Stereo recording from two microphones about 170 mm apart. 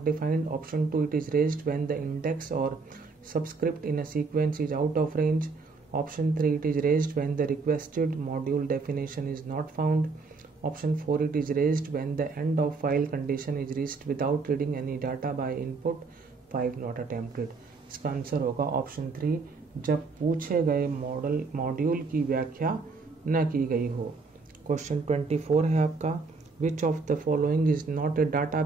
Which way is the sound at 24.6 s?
45° right (ahead or behind).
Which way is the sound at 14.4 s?
60° right (ahead or behind).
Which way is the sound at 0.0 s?
60° right (ahead or behind).